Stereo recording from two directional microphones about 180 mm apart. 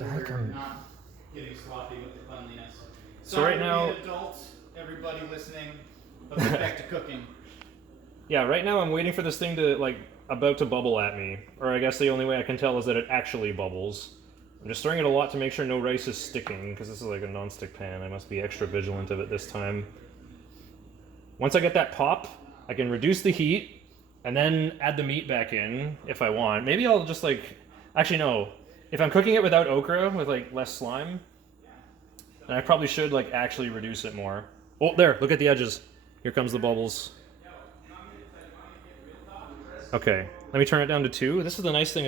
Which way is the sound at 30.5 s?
15° right (ahead or behind).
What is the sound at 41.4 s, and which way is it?
Speech, 30° left (ahead or behind).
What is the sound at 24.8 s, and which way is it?
Speech, 25° right (ahead or behind).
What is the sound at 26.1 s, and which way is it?
Speech, 5° right (ahead or behind).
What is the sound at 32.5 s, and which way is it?
Speech, 15° right (ahead or behind).